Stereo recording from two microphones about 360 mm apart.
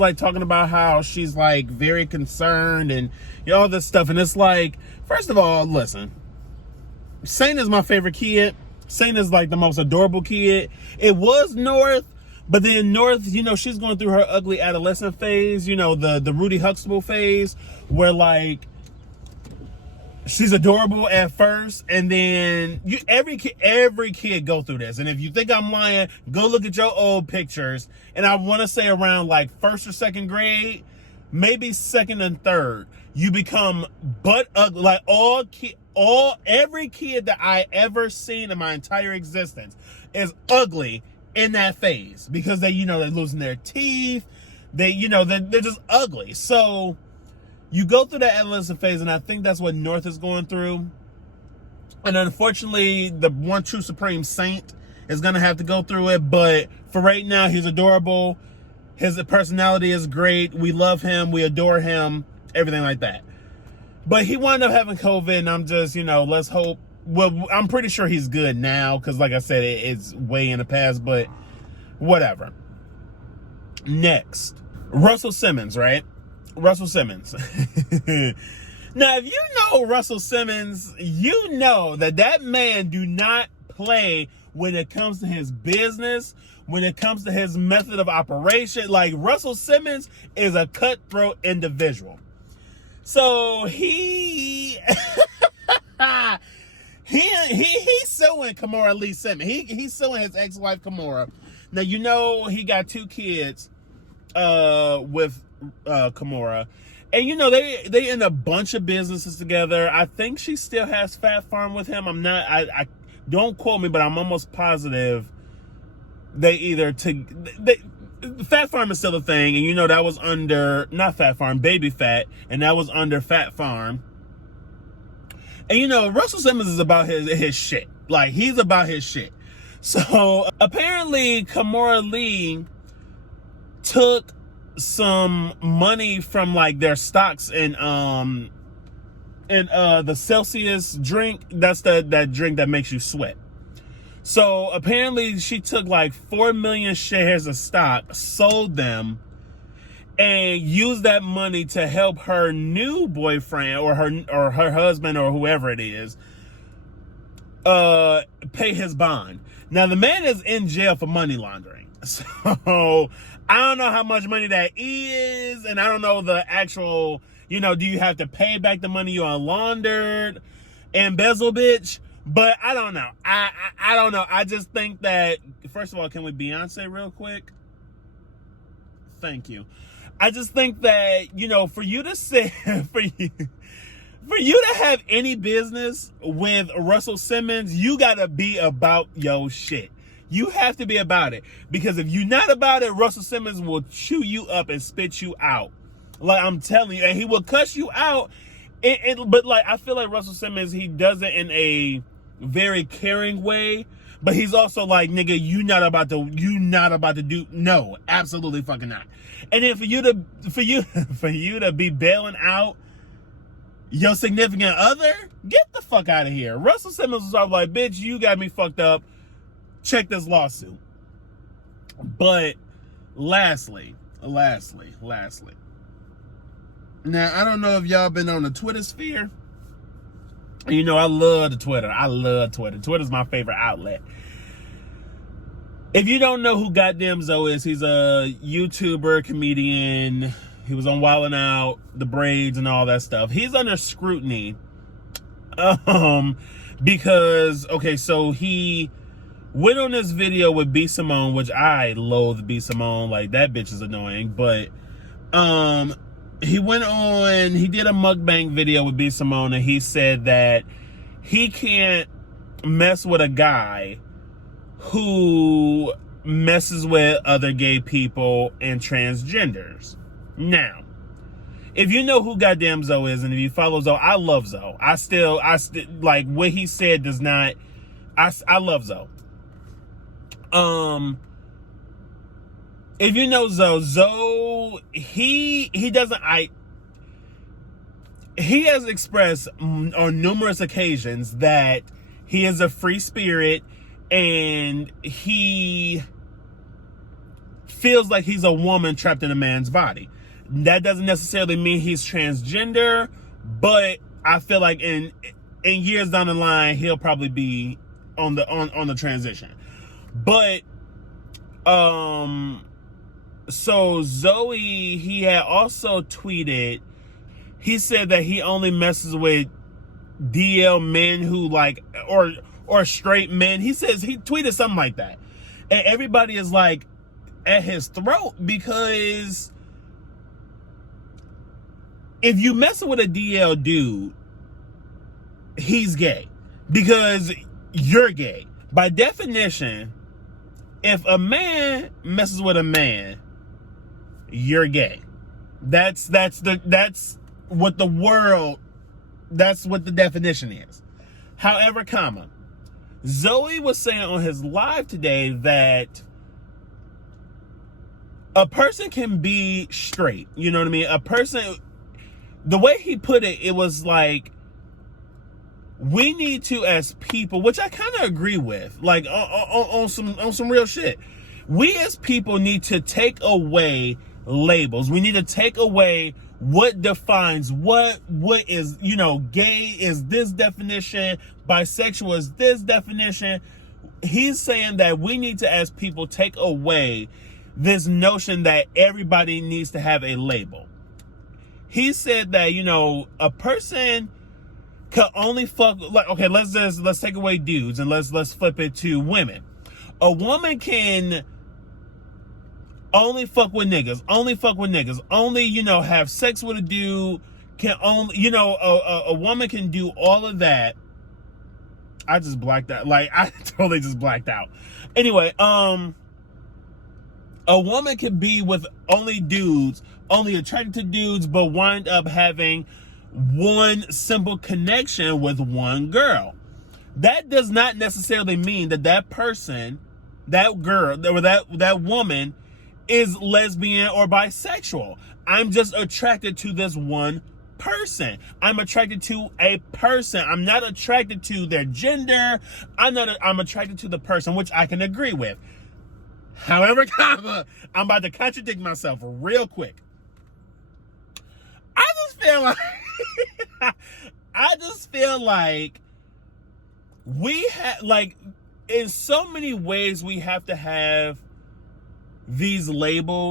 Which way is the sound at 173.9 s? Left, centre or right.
Left.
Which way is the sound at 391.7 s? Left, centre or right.
Centre.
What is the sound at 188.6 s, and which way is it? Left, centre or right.
Speech, left.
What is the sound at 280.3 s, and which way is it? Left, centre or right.
Speech, centre.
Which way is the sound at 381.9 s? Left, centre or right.
Centre.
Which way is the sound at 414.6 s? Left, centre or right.
Centre.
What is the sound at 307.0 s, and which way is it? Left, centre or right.
Speech, centre.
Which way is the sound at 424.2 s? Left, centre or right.
Centre.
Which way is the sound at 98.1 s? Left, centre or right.
Centre.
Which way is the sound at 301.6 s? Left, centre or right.
Centre.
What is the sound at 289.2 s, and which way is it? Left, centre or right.
A man's voice, centre.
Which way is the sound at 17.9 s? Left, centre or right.
Centre.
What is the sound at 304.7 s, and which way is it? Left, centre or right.
Speech, centre.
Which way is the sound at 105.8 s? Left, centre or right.
Centre.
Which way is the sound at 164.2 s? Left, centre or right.
Left.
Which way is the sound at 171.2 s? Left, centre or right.
Centre.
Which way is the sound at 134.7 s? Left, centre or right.
Centre.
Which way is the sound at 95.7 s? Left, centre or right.
Centre.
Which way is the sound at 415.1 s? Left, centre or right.
Centre.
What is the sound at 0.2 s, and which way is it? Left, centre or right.
A man's voice, centre.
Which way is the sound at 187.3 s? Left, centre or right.
Centre.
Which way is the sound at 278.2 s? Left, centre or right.
Centre.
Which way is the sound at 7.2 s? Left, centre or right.
Centre.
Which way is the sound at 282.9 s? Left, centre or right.
Centre.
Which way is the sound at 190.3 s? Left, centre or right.
Centre.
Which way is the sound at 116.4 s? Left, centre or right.
Centre.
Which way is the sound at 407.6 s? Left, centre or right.
Centre.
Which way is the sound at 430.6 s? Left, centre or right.
Centre.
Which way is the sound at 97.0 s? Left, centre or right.
Centre.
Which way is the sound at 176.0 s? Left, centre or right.
Centre.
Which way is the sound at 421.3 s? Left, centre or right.
Centre.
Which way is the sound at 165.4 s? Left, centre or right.
Centre.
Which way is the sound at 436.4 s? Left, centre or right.
Centre.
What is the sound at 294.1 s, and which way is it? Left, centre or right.
A man's voice, centre.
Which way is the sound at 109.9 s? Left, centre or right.
Centre.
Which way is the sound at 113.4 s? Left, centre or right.
Left.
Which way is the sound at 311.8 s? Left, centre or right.
Centre.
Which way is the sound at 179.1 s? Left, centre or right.
Centre.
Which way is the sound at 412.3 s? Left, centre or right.
Centre.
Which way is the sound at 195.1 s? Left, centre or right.
Centre.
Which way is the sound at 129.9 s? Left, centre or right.
Centre.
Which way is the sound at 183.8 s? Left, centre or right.
Centre.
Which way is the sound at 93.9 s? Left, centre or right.
Centre.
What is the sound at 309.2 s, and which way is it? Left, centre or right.
Speech, centre.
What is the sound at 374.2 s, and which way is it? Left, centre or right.
A man's voice, centre.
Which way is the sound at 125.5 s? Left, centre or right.
Centre.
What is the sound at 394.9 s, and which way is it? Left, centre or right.
A man's voice, centre.